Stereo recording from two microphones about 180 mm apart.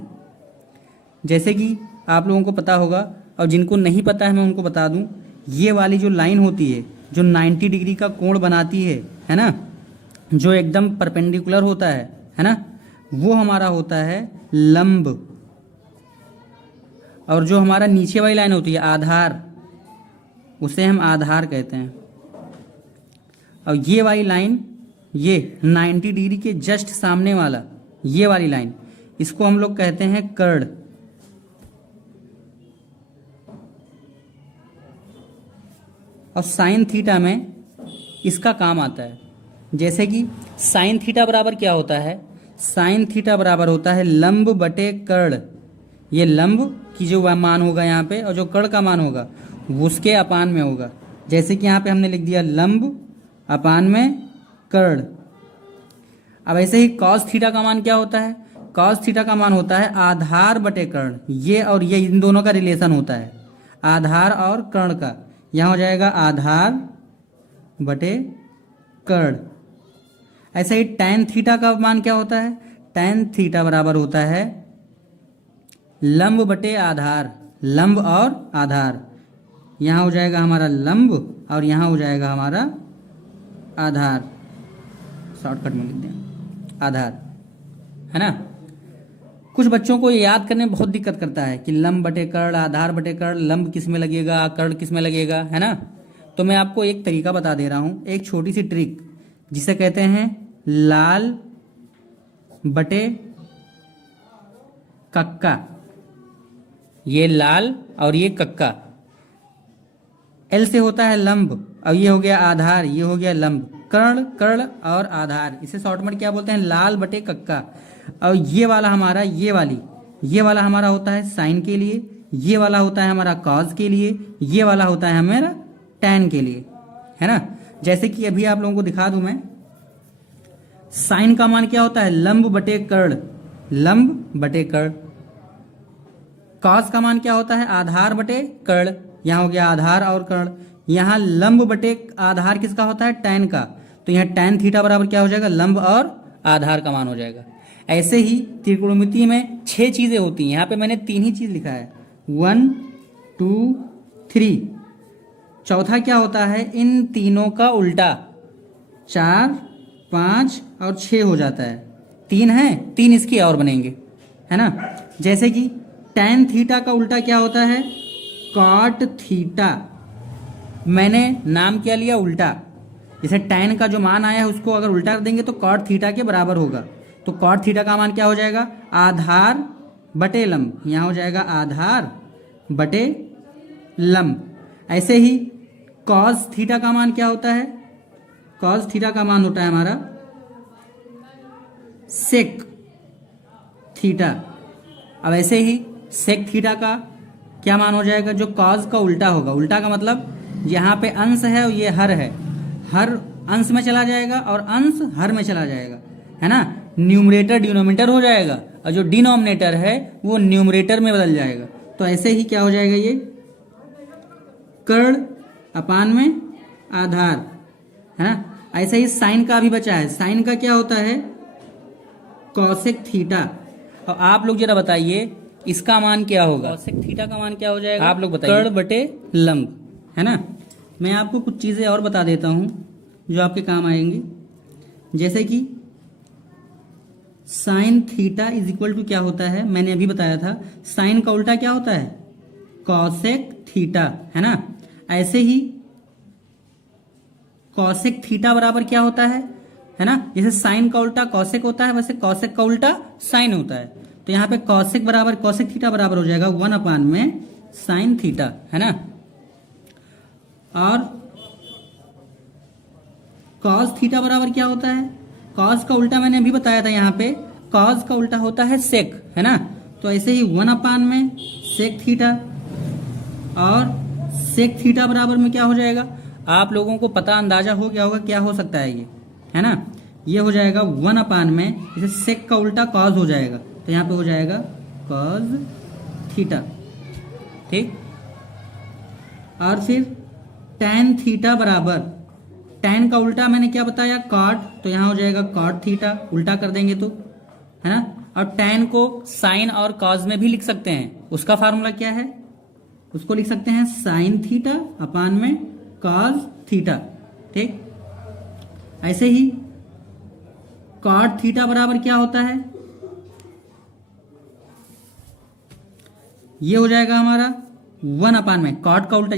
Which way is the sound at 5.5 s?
80° right.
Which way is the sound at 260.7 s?
90° right.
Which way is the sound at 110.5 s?
90° right.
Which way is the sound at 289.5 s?
90° right.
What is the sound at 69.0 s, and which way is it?
Speech, 70° right (ahead or behind).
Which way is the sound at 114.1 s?
90° right.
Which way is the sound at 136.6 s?
90° right.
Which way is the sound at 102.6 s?
90° right.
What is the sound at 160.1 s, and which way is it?
A woman's voice, 65° right (ahead or behind).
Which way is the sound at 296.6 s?
90° right.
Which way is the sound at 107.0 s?
65° right (ahead or behind).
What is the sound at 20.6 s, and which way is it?
A man's voice, 85° right.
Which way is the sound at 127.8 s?
75° right (ahead or behind).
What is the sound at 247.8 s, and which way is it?
A woman's voice, 90° right.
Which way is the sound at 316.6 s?
90° right.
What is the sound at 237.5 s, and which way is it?
Speech, 75° right (ahead or behind).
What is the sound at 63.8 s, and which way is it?
A man's voice, 80° right.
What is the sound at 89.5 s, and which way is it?
Speech, 65° right (ahead or behind).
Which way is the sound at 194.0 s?
65° right (ahead or behind).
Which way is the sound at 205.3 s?
70° right (ahead or behind).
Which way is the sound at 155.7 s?
65° right (ahead or behind).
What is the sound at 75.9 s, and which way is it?
Speech, 75° right (ahead or behind).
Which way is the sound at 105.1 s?
85° right.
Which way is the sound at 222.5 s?
60° right (ahead or behind).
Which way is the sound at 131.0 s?
80° right.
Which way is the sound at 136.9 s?
90° right.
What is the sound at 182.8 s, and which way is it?
A man's voice, 65° right (ahead or behind).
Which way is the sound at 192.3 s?
60° right (ahead or behind).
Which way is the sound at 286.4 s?
90° right.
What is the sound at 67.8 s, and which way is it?
Speech, 70° right (ahead or behind).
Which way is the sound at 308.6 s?
90° right.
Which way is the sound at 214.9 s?
65° right (ahead or behind).